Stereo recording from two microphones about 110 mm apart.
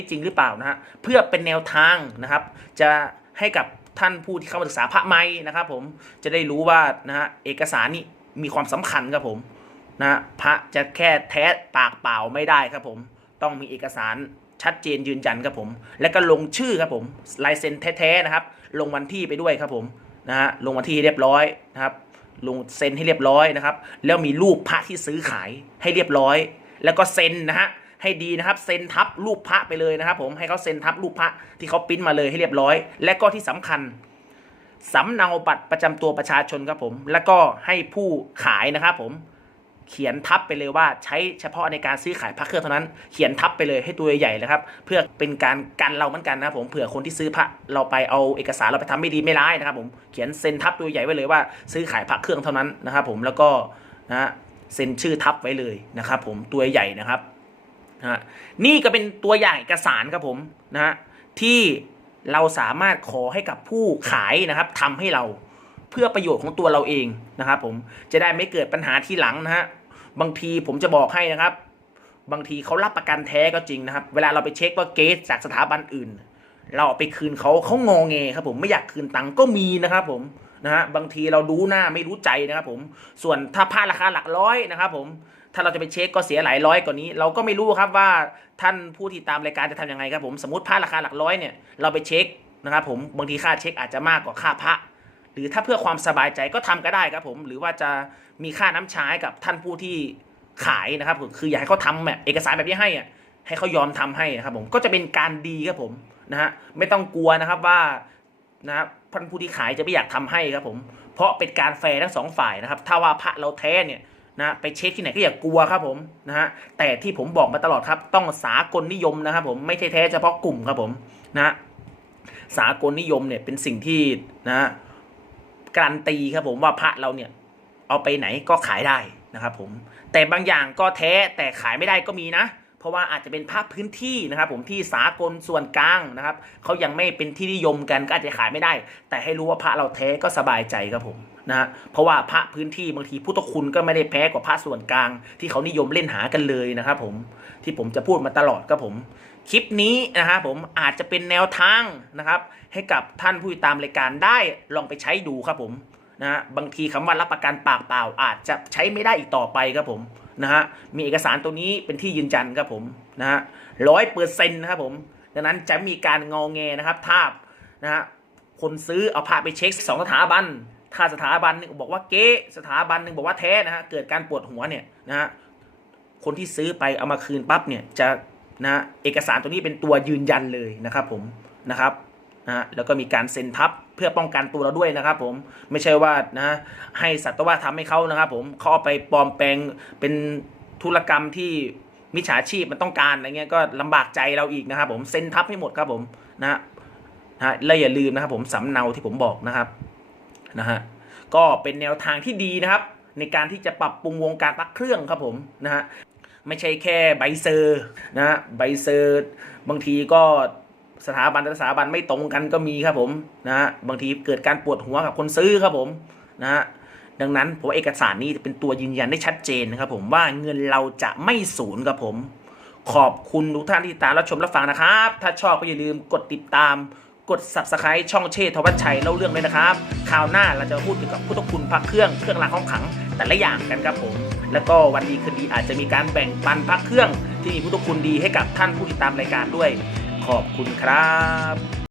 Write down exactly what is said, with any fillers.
จริงหรือเปล่านะฮะเพื่อเป็นแนวทางนะครับจะให้กับท่านผู้ที่เข้ามาศึกษาพระใหม่นะครับผมจะได้รู้ว่านะฮะเอกสารนี่มีความสำคัญครับผมนะพระจะแค่แท้ปากเปล่าไม่ได้ครับผมต้องมีเอกสารชัดเจนยืนยันครับผมแล้วก็ลงชื่อครับผมลายเซ็นแท้ๆนะครับลงวันที่ไปด้วยครับผมนะฮะลงวันที่เรียบร้อยนะครับลงเซ็นให้เรียบร้อยนะครับแล้วมีรูปพระที่ซื้อขายให้เรียบร้อยแล้วก็เซ็นนะฮะให้ดีนะครับเซ็นทับรูปพระไปเลยนะครับผมให้เขาเซ็นทับรูปพระที่เขาปริ้นมาเลยให้เรียบร้อยและก็ที่สำคัญสำเนาบัตรประจำตัวประชาชนครับผมแล้วก็ให้ผู้ขายนะครับผมเขียนทับไปเลยว่าใช้เฉพาะในการซื้อขายพระเครื่องเท่านั้นเขียนทับไปเลยให้ตัวใหญ่เลยครับเพื่อเป็นการกันเราเหมือนกันนะครับผมเผื่อคนที่ซื้อพระเราไปเอาเอกสารเราไปทำไม่ดีไม่ร้ายนะครับผมเขียนเซ็นทับตัวใหญ่ไว้เลยว่าซื้อขายพระเครื่องเท่านั้นนะครับผมแล้วก็นะเซ็นชื่อทับไว้เลยนะครับผมตัวใหญ่นะครับนะนี่ก็เป็นตัวอย่างเอกสารครับผมนะฮะที่เราสามารถขอให้กับผู้ขายนะครับทำให้เราเพื่อประโยชน์ของตัวเราเองนะครับผมจะได้ไม่เกิดปัญหาทีหลังนะฮะบางทีผมจะบอกให้นะครับบางทีเขารับประกันแท้ก็จริงนะครับเวลาเราไปเช็คว่าเกสจากสถาบันอื่นเราเอาไปคืนเขาเขางอแงครับผมไม่อยากคืนตังค์ก็มีนะครับผมนะฮะบางทีเราดูหน้าไม่รู้ใจนะครับผมส่วนถ้าผ้าราคาหลักร้อยนะครับผมถ้าเราจะไปเช็คก็เสียหลายร้อยกว่านี้เราก็ไม่รู้ครับว่าท่านผู้ที่ตามรายการจะทำยังไงครับผมสมมติผ้าราคาหลักร้อยเนี่ยเราไปเช็คนะครับผมบางทีค่าเช็คอาจจะมากกว่าค่าพระหรือถ้าเพื่อความสบายใจก็ทำก็ได้ครับผมหรือว่าจะมีค่าน้ำชาให้กับท่านผู้ที่ขายนะครับคืออยากให้เขาทำแบบเอกสารแบบนี้ให้อ่ะให้เขายอมทำให้นะครับผมก็จะเป็นการดีครับผมนะฮะไม่ต้องกลัวนะครับว่านะครับท่านผู้ที่ขายจะไม่อยากทำให้ครับผมเพราะเป็นการแฟร์ทั้งสองฝ่ายนะครับถ้าว่าพระเราแท้เนี่ยนะไปเช็คที่ไหนก็อย่ากลัวครับผมนะฮะแต่ที่ผมบอกมาตลอดครับต้องสากลนิยมนะครับผมไม่ใช่แท้เฉพาะกลุ่มครับผมนะสากลนิยมเนี่ยเป็นสิ่งที่นะการันตีครับผมว่าพระเราเนี่ยเอาไปไหนก็ขายได้นะครับผมแต่บางอย่างก็แท้แต่ขายไม่ได้ก็มีนะเพราะว่าอาจจะเป็นพระพื้นที่นะครับผมที่สากลส่วนกลางนะครับเขายังไม่เป็นที่นิยมกันก็อาจจะขายไม่ได้แต่ให้รู้ว่าพระเราแท้ก็สบายใจครับผมนะฮะเพราะว่าพระพื้นที่บางทีพุทธคุณก็ไม่ได้แพ้กว่าพระส่วนกลางที่เขานิยมเล่นหากันเลยนะครับผมที่ผมจะพูดมาตลอดครับผมคลิปนี้นะครับผมอาจจะเป็นแนวทางนะครับให้กับท่านผู้ติดตามรายการได้ลองไปใช้ดูครับผมนะฮะบางทีคำว่ารับประกันปากเปล่าอาจจะใช้ไม่ได้อีกต่อไปครับผมนะฮะมีเอกสารตัวนี้เป็นที่ยืนยันครับผมนะฮะร้อยเปอร์เซ็นต์นะครับผมดังนั้นจะมีการงอแงนะครับถ้านะฮะคนซื้อเอาพาไปเช็คสองสถาบันถ้าสถาบันหนึ่งบอกว่าเก๊สถาบันหนึ่งบอกว่าแท้นะฮะเกิดการปวดหัวเนี่ยนะฮะคนที่ซื้อไปเอามาคืนปั๊บเนี่ยจะนะเอกสารตัวนี้เป็นตัวยืนยันเลยนะครับผมนะครับนะฮะแล้วก็มีการเซ็นทับเพื่อป้องกันตัวเราด้วยนะครับผมไม่ใช่ว่านะให้สัตวทำให้เขานะครับผมเขาเอาไปปลอมแปลงเป็นธุรกรรมที่มิจฉาชีพมันต้องการอะไรเงี้ยก็ลำบากใจเราอีกนะครับผมเซ็นทับให้หมดครับผมนะนะและอย่าลืมนะครับผมสำเนาที่ผมบอกนะครับนะฮะก็เป็นแนวทางที่ดีนะครับในการที่จะปรับปรุงวงการพระเครื่องครับผมนะฮะไม่ใช่แค่ใบเซอร์นะฮะใบเซอร์บางทีก็สถาบันสถาบันไม่ตรงกันก็มีครับผมนะฮะบางทีเกิดการปวดหัวกับคนซื้อครับผมนะฮะดังนั้นผมเอกสารนี้เป็นตัวยืนยันได้ชัดเจนนะครับผมว่าเงินเราจะไม่สูญครับผมขอบคุณทุกท่านที่ติดตามรับชมรับฟังนะครับถ้าชอบก็อย่าลืมกดติดตามกด ซับสไครบ์ ช่องเชษฐ์ ธวัชชัยเล่าเรื่องเลยนะครับคราวหน้าเราจะพูดเกี่ยวกับพุทธคุณพระเครื่องเครื่องรางของขลังแต่ละอย่างกันครับผมแล้วก็วันดีคืนดีอาจจะมีการแบ่งปันพระเครื่องที่มีพุทธคุณดีให้กับท่านผู้ติดตามรายการด้วยขอบคุณครับ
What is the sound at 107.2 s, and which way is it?
A man's voice, 5° left (ahead or behind).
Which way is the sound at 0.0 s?
15° right (ahead or behind).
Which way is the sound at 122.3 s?
15° left (ahead or behind).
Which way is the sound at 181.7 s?
10° left (ahead or behind).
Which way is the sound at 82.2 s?
10° left (ahead or behind).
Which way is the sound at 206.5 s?
5° left (ahead or behind).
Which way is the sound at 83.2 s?
5° left (ahead or behind).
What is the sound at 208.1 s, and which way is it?
Speech, 20° left (ahead or behind).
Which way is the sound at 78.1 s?
10° left (ahead or behind).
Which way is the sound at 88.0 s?
5° left (ahead or behind).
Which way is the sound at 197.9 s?
Centre (ahead or behind).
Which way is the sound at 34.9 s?
5° right (ahead or behind).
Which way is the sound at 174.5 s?
Centre (ahead or behind).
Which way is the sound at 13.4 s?
15° left (ahead or behind).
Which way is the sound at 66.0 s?
10° right (ahead or behind).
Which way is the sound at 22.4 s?
5° left (ahead or behind).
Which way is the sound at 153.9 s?
5° left (ahead or behind).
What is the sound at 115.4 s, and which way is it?
Speech, 20° left (ahead or behind).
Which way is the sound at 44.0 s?
5° right (ahead or behind).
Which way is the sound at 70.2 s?
15° left (ahead or behind).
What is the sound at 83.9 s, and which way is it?
Speech, 15° right (ahead or behind).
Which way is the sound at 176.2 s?
5° left (ahead or behind).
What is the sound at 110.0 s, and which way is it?
Speech, 5° left (ahead or behind).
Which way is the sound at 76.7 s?
Centre (ahead or behind).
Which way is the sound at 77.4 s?
20° left (ahead or behind).